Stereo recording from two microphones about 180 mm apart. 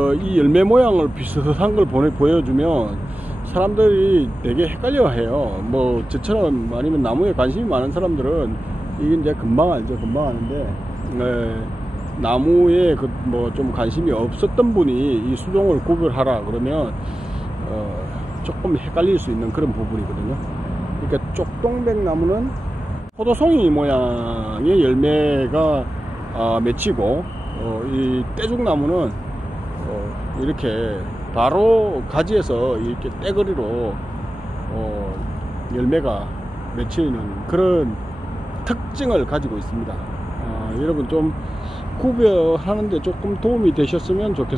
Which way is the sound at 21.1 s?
15° right (ahead or behind).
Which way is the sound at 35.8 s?
Centre (ahead or behind).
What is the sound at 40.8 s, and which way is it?
Speech, centre (ahead or behind).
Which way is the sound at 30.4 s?
5° right (ahead or behind).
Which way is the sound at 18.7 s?
10° right (ahead or behind).